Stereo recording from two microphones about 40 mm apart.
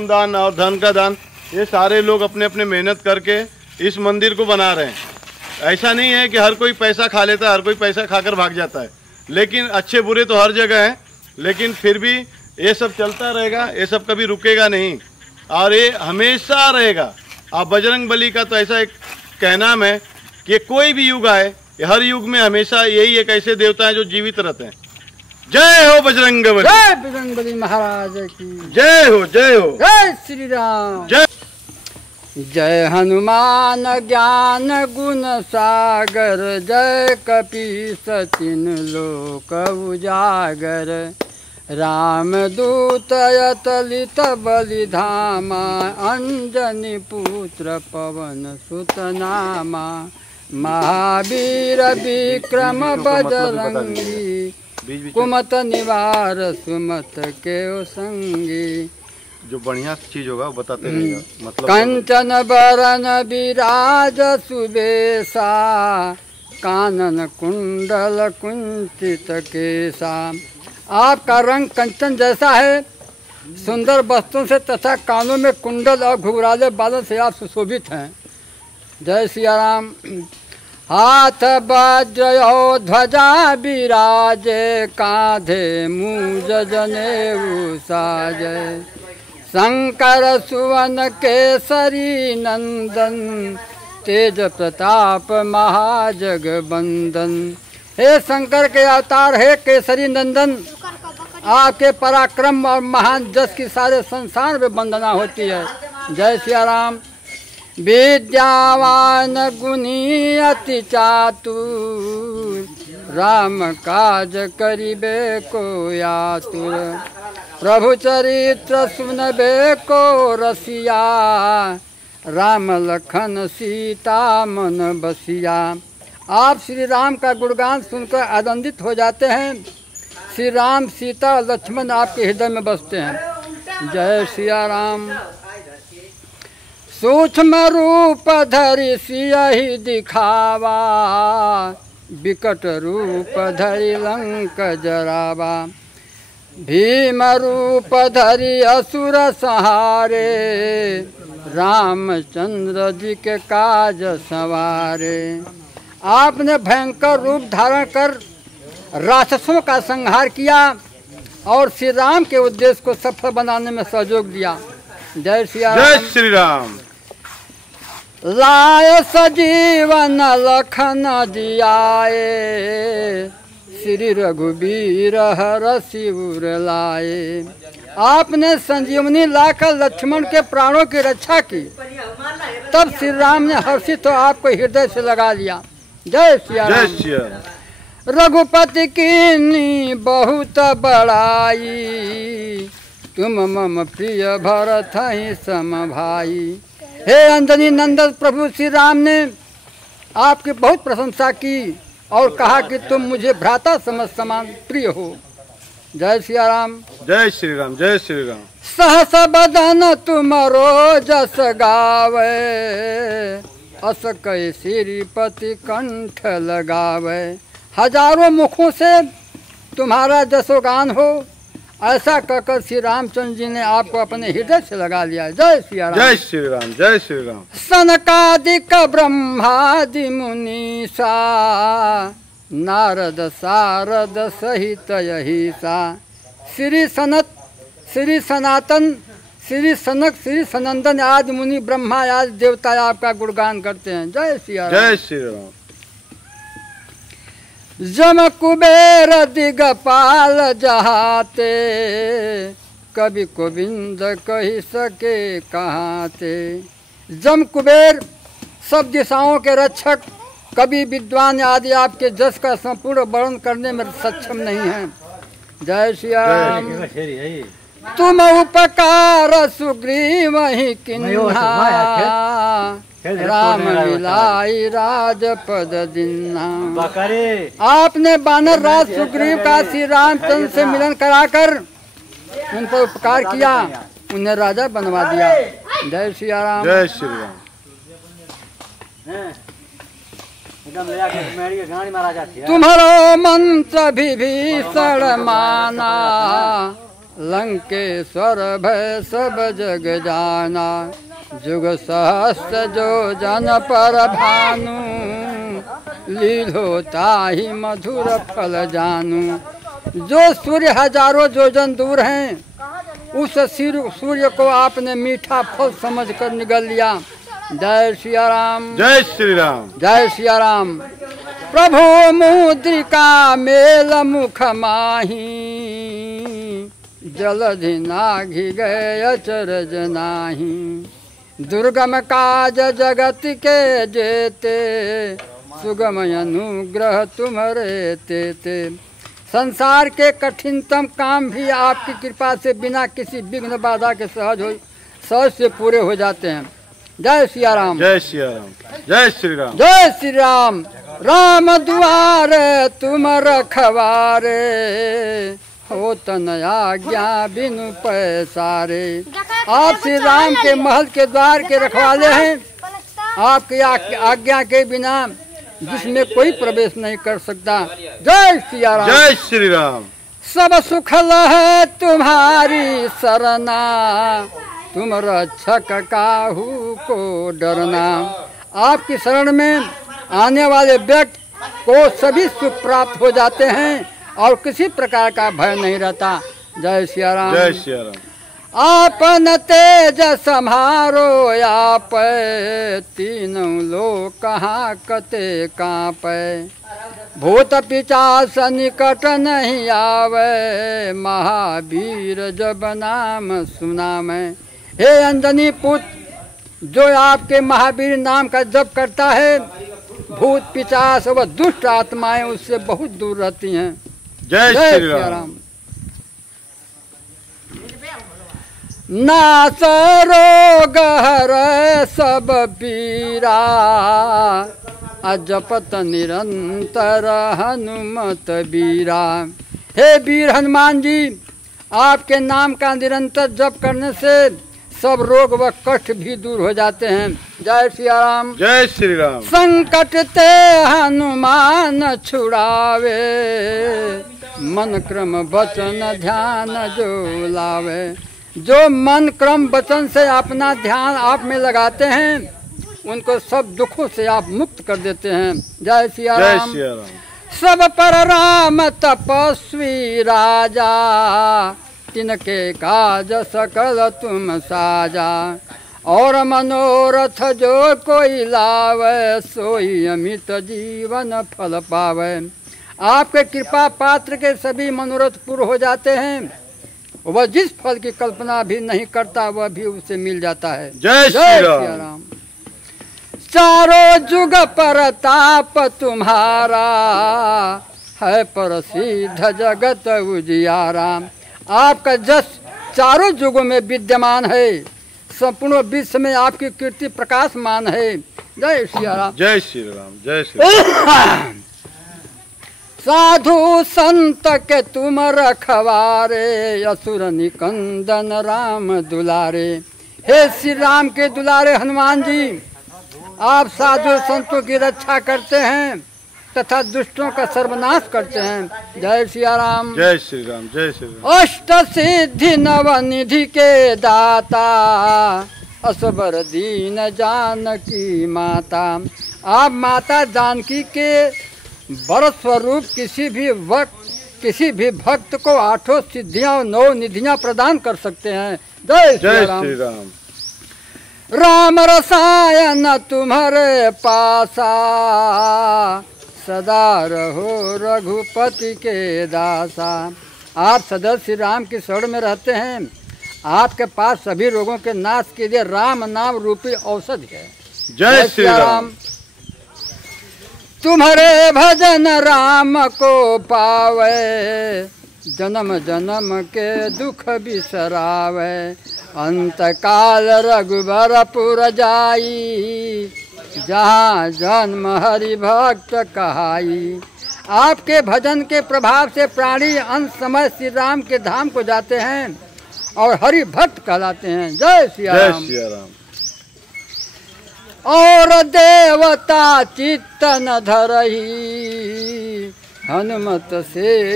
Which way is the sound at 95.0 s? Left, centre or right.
Centre.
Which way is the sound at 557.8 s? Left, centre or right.
Right.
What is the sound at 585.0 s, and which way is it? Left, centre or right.
Speech, right.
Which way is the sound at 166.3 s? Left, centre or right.
Right.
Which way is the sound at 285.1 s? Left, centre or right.
Centre.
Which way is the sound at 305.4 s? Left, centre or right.
Centre.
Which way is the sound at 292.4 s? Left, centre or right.
Centre.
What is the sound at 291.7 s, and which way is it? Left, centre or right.
Speech, centre.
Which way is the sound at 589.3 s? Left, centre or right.
Centre.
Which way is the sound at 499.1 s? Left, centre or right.
Right.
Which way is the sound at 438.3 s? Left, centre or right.
Right.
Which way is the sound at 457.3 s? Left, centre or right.
Centre.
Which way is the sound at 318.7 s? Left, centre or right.
Right.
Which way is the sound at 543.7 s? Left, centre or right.
Centre.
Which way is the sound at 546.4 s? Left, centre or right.
Centre.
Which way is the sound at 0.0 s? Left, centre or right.
Centre.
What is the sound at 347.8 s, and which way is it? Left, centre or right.
Speech, right.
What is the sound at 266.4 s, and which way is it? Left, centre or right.
Speech, centre.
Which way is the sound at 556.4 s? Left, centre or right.
Centre.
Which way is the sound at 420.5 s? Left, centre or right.
Centre.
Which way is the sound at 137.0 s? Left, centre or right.
Centre.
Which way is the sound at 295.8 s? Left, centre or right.
Centre.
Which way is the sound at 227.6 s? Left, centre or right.
Centre.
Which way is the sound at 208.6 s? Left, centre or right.
Centre.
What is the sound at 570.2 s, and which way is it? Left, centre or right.
Speech, centre.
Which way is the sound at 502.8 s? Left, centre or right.
Centre.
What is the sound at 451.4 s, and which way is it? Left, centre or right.
A man's voice, centre.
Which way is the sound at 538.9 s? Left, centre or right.
Centre.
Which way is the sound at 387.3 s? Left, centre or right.
Right.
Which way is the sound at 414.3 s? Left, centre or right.
Right.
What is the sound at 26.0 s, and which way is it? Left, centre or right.
A man's voice, centre.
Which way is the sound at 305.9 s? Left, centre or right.
Centre.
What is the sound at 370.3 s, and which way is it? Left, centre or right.
Speech, centre.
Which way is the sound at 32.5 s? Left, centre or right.
Centre.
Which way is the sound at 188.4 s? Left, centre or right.
Centre.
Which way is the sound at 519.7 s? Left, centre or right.
Right.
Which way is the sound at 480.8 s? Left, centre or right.
Right.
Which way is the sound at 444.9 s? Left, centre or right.
Centre.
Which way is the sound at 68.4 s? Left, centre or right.
Centre.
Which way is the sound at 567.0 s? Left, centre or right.
Centre.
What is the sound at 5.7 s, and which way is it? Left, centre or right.
A man's voice, centre.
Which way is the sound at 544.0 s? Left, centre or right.
Centre.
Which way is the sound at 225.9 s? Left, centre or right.
Right.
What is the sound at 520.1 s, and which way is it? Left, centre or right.
Speech, centre.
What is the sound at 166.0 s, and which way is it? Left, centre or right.
Speech, right.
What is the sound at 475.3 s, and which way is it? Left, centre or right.
Speech, centre.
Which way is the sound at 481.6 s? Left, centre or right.
Centre.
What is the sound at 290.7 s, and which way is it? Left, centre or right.
Speech, centre.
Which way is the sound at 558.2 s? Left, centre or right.
Centre.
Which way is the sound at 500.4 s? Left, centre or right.
Centre.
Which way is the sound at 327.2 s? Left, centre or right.
Centre.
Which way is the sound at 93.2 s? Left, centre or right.
Centre.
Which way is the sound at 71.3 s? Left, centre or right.
Centre.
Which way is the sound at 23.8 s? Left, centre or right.
Centre.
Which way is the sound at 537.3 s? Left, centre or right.
Centre.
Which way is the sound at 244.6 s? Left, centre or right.
Right.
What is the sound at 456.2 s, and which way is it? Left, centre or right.
Speech, centre.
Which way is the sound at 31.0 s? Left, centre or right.
Centre.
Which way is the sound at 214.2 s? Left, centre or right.
Centre.